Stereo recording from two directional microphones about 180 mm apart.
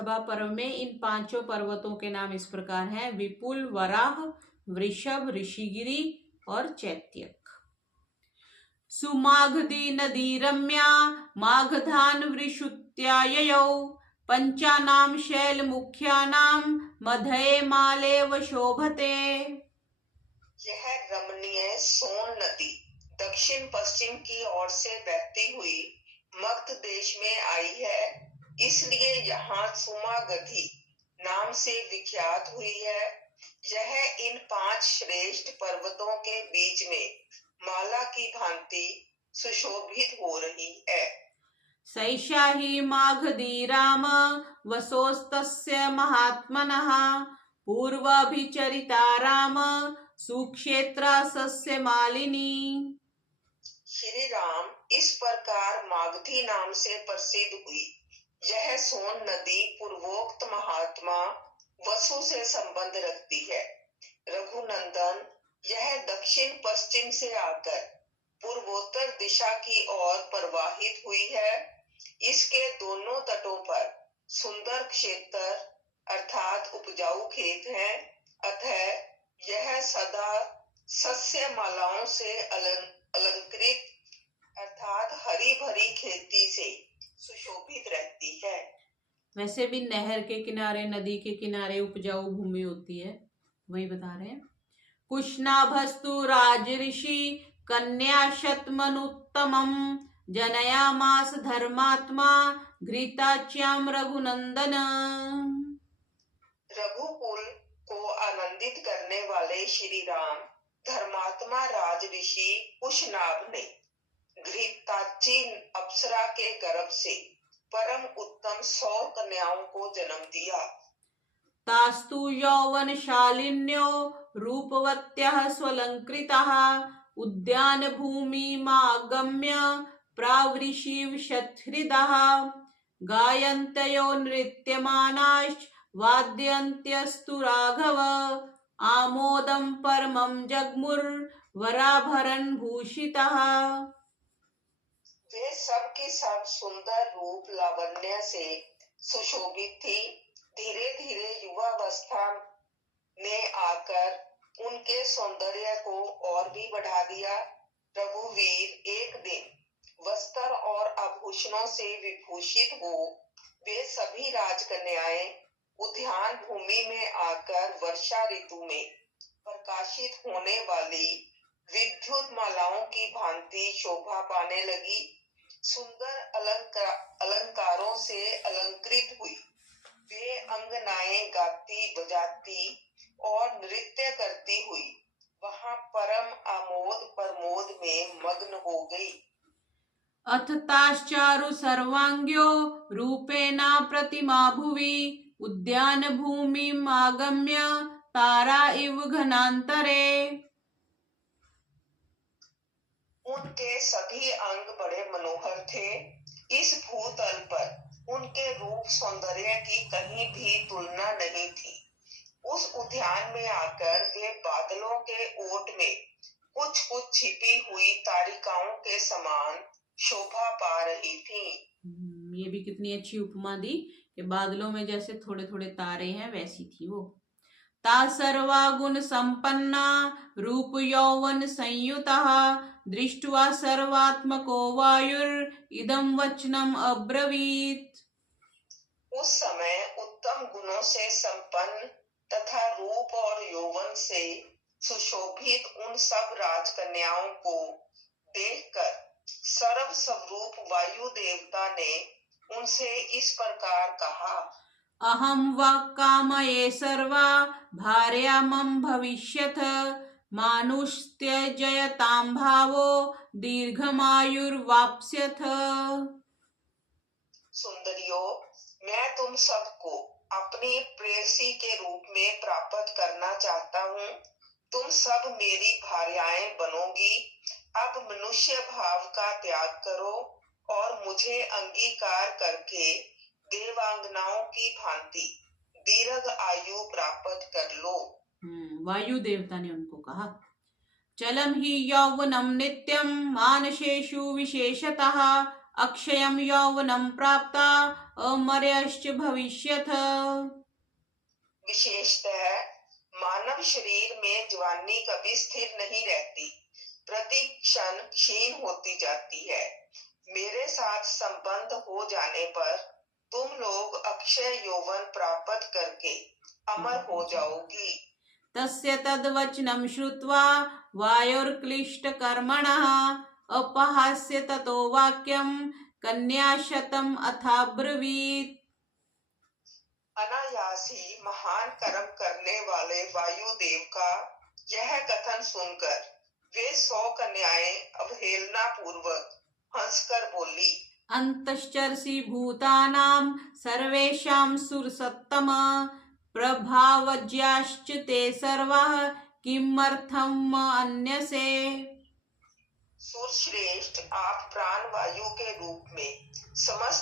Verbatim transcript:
पर्व में इन पांचों पर्वतों के नाम इस प्रकार हैं: विपुल, वराह, वृषभ, ऋषिगिरि और चैत्यक। सुमाघदी नदी रम्या माघधान वृषुत्याययौ पंचानाम शैल मुख्यानाम मधये मालेव शोभते। यह रमणीय सोन नदी दक्षिण पश्चिम की ओर से बहती हुई मगध देश में आई है, इसलिए यहाँ सुमागधी नाम से विख्यात हुई है। यह इन पांच श्रेष्ठ पर्वतों के बीच में माला की भांति सुशोभित हो रही है। सैषाहि माघदी राम वसोस्तस्य महात्मनः पूर्वाभिचरिता राम सुक्षेत्रा सस्य मालिनी। श्री राम इस प्रकार मागधी नाम से प्रसिद्ध हुई। यह सोन नदी पूर्वोक्त महात्मा वसु से संबंध रखती है। रघुनंदन, यह दक्षिण पश्चिम से आकर पूर्वोत्तर दिशा की ओर प्रवाहित हुई है। इसके दोनों तटों पर सुंदर क्षेत्र अर्थात उपजाऊ खेत हैं, अतः यह सदा सस्य मालाओं से अलंकृत अर्थात हरी भरी खेती से सुशोभित रहती है। वैसे भी नहर के किनारे, नदी के किनारे उपजाऊ भूमि होती है, वही बता रहे हैं। कुशनाभस्तु राज ऋषि कन्या शतमनुत्तमं जनयामास धर्मात्मा घृताच्याम रघुनंदन। रघुकुल को आनंदित करने वाले श्री राम धर्मात्मा राज ऋषि कुशनाभ ने घृताची अप्सरा के गर्भ से परम उत्तम सौ कन्याओं को जन्म दिया। तास्तु यौवन शालिन्यो रूपवत्यः स्वलंकृतः उद्यान भूमि मागम्य प्रावृषिव शतहृदः गायन्त्यो नृत्यमानाश्च वाद्यन्त्यस्तु राघव आमोदं परमं जग्मुर वराभरण भूषितः। वे सब के सब सुंदर रूप लावण्य से सुशोभित थी। धीरे धीरे युवावस्था ने आकर उनके सौंदर्य को और भी बढ़ा दिया। रघुवीर एक दिन वस्त्र और आभूषणों से विभूषित हो वे सभी राजकन्याएं उद्यान भूमि में आकर वर्षा ऋतु में प्रकाशित होने वाली विद्युत मालाओं की भांति शोभा पाने लगी। सुंदर अलंकार अलंकारों से अलंकृत हुई वे अंगनाएं गाती बजाती और नृत्य करती हुई वहां परम आमोद प्रमोद में मग्न हो गई। अथ ताश्चारु सर्वांग्यो रूपेणा प्रतिमा भुवि उद्यान भूमिम् आगम्य तारा इव घनांतरे। उनके सभी अंग बड़े मनोहर थे। इस भूतल पर उनके रूप सौंदर्य की कहीं भी तुलना नहीं थी। उस उद्यान में आकर वे बादलों के ओट में कुछ कुछ छिपी हुई तारिकाओं के समान शोभा पा रही थी। ये भी कितनी अच्छी उपमा दी कि बादलों में जैसे थोड़े थोड़े तारे हैं वैसी थी वो। ता सर्वा गुण संपन्ना रूप यौवन संयुतः दृष्ट्वा सर्वात्मको वायुर इदम वचनम अब्रवीत। उस समय उत्तम गुणों से संपन्न तथा रूप और यौवन से सुशोभित उन सब राजकन्याओं को देखकर सर्व स्वरूप वायु देवता ने उनसे इस प्रकार कहा। अहम वा कामये सर्वा भार्या मम भविष्यथ मानुष्य जयतां भावो दीर्घमायुर्वाप्स्यथ। सुंदरियो, मैं तुम सबको अपनी प्रेयसी के रूप में प्राप्त करना चाहता हूँ। तुम सब मेरी भार्याएं बनोगी। अब मनुष्य भाव का त्याग करो और मुझे अंगीकार करके देवांगनाओं की भांति दीर्घ आयु प्राप्त कर लो। वायु देवता ने उनको कहा, चलम ही यौवनम नित्यम मानसेषु विशेषतः अक्षयम यौवनम प्राप्ता अमर्यश्च भविष्यथ। विशेषतः मानव शरीर में जवानी कभी स्थिर नहीं रहती, प्रति क्षण क्षीण होती जाती है। मेरे साथ संबंध हो जाने पर तुम लोग अक्षय यौवन प्राप्त करके अमर हो जाओगी। तस्य तद्वचनं श्रुत्वा वायुर्क्लिष्ट कर्मणः अपहास्य ततो वाक्यं कन्याशतम् अथाब्रवीत्। अनायास ही महान कर्म करने वाले वायु देव का यह कथन सुनकर वे सौ कन्याएं अवहेलना पूर्वक हंसकर बोली। अंतश्चर्षि भूतानां सर्वेषां सुरसत्तम प्रभावज्याश्च ते सर्वाः किमर्थम अन्यसे। सुरश्रेष्ठ, आप प्राण वायु के रूप में समस्त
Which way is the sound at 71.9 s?
15° right (ahead or behind).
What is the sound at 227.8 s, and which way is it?
Speech, centre (ahead or behind).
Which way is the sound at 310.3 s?
15° right (ahead or behind).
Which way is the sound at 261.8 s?
Centre (ahead or behind).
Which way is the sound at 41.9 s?
5° left (ahead or behind).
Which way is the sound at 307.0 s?
15° right (ahead or behind).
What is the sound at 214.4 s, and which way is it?
Speech, 15° right (ahead or behind).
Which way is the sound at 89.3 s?
Centre (ahead or behind).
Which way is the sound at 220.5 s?
15° right (ahead or behind).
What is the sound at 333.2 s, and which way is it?
Radio, 15° right (ahead or behind).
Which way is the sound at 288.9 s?
Centre (ahead or behind).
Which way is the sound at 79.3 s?
15° right (ahead or behind).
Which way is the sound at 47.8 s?
5° left (ahead or behind).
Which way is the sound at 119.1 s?
15° right (ahead or behind).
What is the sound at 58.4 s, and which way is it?
A woman's voice, 15° right (ahead or behind).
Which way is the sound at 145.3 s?
15° right (ahead or behind).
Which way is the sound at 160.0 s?
15° right (ahead or behind).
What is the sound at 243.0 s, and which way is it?
Speech, 15° right (ahead or behind).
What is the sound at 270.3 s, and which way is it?
Speech, 15° right (ahead or behind).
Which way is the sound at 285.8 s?
15° right (ahead or behind).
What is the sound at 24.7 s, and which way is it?
Speech, 15° right (ahead or behind).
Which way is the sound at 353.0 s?
15° right (ahead or behind).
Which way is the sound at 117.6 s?
15° right (ahead or behind).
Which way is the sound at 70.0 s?
15° right (ahead or behind).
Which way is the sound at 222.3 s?
Centre (ahead or behind).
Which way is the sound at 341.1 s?
Centre (ahead or behind).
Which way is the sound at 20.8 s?
15° right (ahead or behind).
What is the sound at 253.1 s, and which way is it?
Speech, 15° right (ahead or behind).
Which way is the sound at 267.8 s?
15° right (ahead or behind).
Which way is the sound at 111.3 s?
15° right (ahead or behind).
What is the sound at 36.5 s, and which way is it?
Speech, 15° right (ahead or behind).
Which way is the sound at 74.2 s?
15° right (ahead or behind).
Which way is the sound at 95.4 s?
5° left (ahead or behind).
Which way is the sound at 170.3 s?
15° right (ahead or behind).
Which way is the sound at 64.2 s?
15° right (ahead or behind).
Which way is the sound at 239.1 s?
15° right (ahead or behind).